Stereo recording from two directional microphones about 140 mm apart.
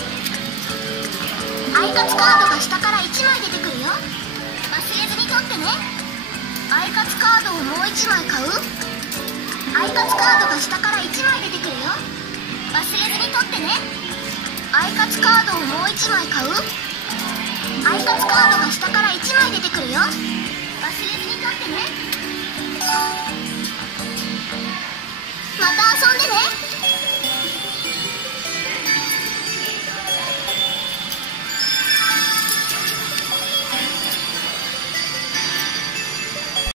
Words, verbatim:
配達カードが下からいちまい出てくるよ。忘れずに取ってね。配達カードをもういちまい買う。配達カードが下からいちまい出てくるよ。忘れずに取ってね。配達カードをもういちまい買う。配達カードが下からいちまい出てくるよ。忘れずに取ってね。また遊んでね。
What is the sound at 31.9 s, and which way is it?
Music, 35° left (ahead or behind).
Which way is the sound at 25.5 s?
30° left (ahead or behind).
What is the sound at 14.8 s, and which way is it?
Speech, 25° left (ahead or behind).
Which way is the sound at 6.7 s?
35° left (ahead or behind).